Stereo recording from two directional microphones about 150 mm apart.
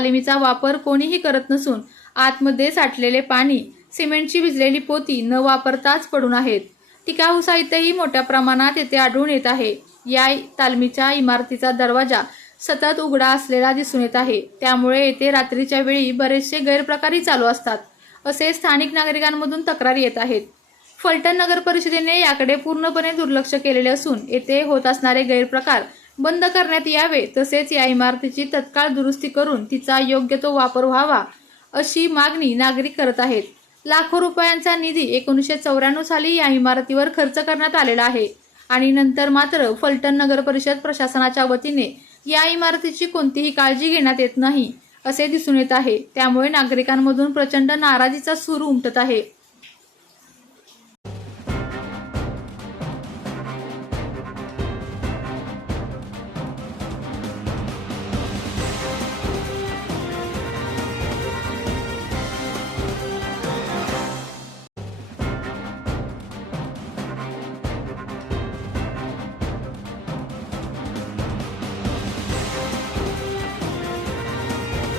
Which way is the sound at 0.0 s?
10° left (ahead or behind).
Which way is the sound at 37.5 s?
15° left (ahead or behind).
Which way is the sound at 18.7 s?
15° left (ahead or behind).